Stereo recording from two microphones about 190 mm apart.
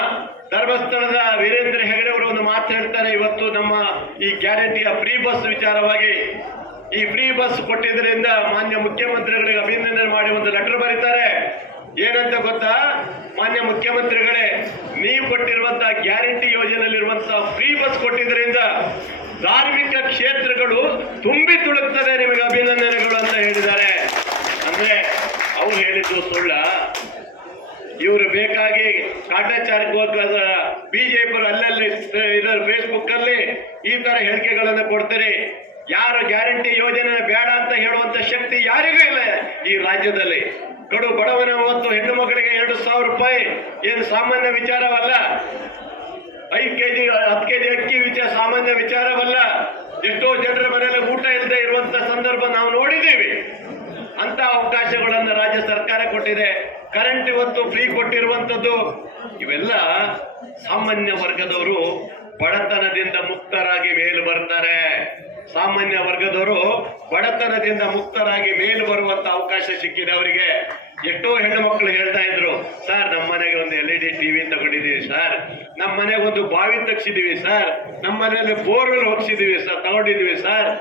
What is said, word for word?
ಧರ್ಮಸ್ಥಳದ ವೀರೇಂದ್ರ ಹೆಗಡೆ ಅವರು ಒಂದು ಮಾತು ಹೇಳ್ತಾರೆ, ಇವತ್ತು ನಮ್ಮ ಈ ಗ್ಯಾರಂಟಿಯ ಫ್ರೀ ಬಸ್ ವಿಚಾರವಾಗಿ ಈ ಫ್ರೀ ಬಸ್ ಕೊಟ್ಟಿದ್ದರಿಂದ ಮಾನ್ಯ ಮುಖ್ಯಮಂತ್ರಿಗಳಿಗೆ ಅಭಿನಂದನೆ ಮಾಡಿ ಒಂದು ಲೆಟರ್ ಬರೀತಾರೆ. ಏನಂತ ಗೊತ್ತಾ, ಮಾನ್ಯ ಮುಖ್ಯಮಂತ್ರಿಗಳೇ, ನೀವು ಕೊಟ್ಟಿರುವಂತಹ ಗ್ಯಾರಂಟಿ ಯೋಜನೆಯಲ್ಲಿರುವಂತಹ ಫ್ರೀ ಬಸ್ ಕೊಟ್ಟಿದ್ದರಿಂದ ಧಾರ್ಮಿಕ ಕ್ಷೇತ್ರಗಳು ತುಂಬಿ ತುಳುಕ್ತದೆ, ನಿಮಗೆ ಅಭಿನಂದನೆಗಳು ಅಂತ ಹೇಳಿದ್ದಾರೆ. ಅಂದ್ರೆ ಅವ್ರು ಹೇಳಿದ್ದು ಸುಳ್ಳ? ಇವರು ಬೇಕಾಗಿ ಕಾಟಾಚಾರಕ್ಕೋಸ್ಕರ ಬಿಜೆಪಿ ಅಲ್ಲಲ್ಲಿ ಫೇಸ್ಬುಕ್ ಅಲ್ಲಿ ಈ ತರ ಹೇಳಿಕೆಗಳನ್ನು ಕೊಡ್ತಾರೆ. ಯಾರು ಗ್ಯಾರಂಟಿ ಯೋಜನೆ ಬೇಡ ಅಂತ ಹೇಳುವಂತ ಶಕ್ತಿ ಯಾರಿಗೂ ಇಲ್ಲ ಈ ರಾಜ್ಯದಲ್ಲಿ. ಕಡು ಬಡವನ ಹೊತ್ತು ಹೆಣ್ಣು ಮಕ್ಕಳಿಗೆ ಎರಡು ಸಾವಿರ ರೂಪಾಯಿ ಏನು ಸಾಮಾನ್ಯ ವಿಚಾರವಲ್ಲ. ಐದು ಕೆಜಿ ಹತ್ತು ಕೆಜಿ ಅಕ್ಕಿ ವಿಚಾರ ಸಾಮಾನ್ಯ ವಿಚಾರವಲ್ಲ. ಎಷ್ಟೋ ಜನರ ಮನೆಯಲ್ಲಿ ಊಟ ಇಲ್ಲದೆ ಇರುವಂತ ಸಂದರ್ಭ ನಾವು ನೋಡಿದ್ದೀವಿ. ಅಂತ ಅವಕಾಶಗಳನ್ನು ರಾಜ್ಯ ಸರ್ಕಾರ ಕೊಟ್ಟಿದೆ. ಕರೆಂಟ್ ಇವತ್ತು ಫ್ರೀ ಕೊಟ್ಟಿರುವಂತದ್ದು ಇವೆಲ್ಲ ಸಾಮಾನ್ಯ ವರ್ಗದವರು ಬಡತನದಿಂದ ಮುಕ್ತರಾಗಿ ಮೇಲು ಬರ್ತಾರೆ. ಸಾಮಾನ್ಯ ವರ್ಗದವರು ಬಡತನದಿಂದ ಮುಕ್ತರಾಗಿ ಮೇಲು ಬರುವಂತ ಅವಕಾಶ ಸಿಕ್ಕಿದೆ ಅವರಿಗೆ. ಎಷ್ಟೋ ಹೆಣ್ಣು ಮಕ್ಕಳು ಹೇಳ್ತಾ ಇದ್ರು, ಸರ್ ನಮ್ಮ ಮನೆಗೆ ಒಂದು L E D TV ತಗೊಂಡಿದೀವಿ sir, ನಮ್ಮ ಮನೆಗೆ ಒಂದು ಬಾವಿ ತಗ್ಸಿದೀವಿ ಸರ್, ನಮ್ಮ ಮನೆಯಲ್ಲಿ ಬೋರ್ವೆಲ್ ಹೋಗಿಸಿದೀವಿ ಸರ್ ತಗೊಂಡಿದೀವಿ ಸರ್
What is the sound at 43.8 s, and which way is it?
A man's voice, 60° left (ahead or behind).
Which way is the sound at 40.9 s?
60° left (ahead or behind).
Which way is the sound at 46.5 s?
60° left (ahead or behind).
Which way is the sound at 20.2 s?
60° left (ahead or behind).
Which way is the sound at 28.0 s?
60° left (ahead or behind).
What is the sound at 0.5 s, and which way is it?
A man's voice, 60° left (ahead or behind).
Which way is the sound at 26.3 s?
60° left (ahead or behind).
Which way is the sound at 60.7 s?
60° left (ahead or behind).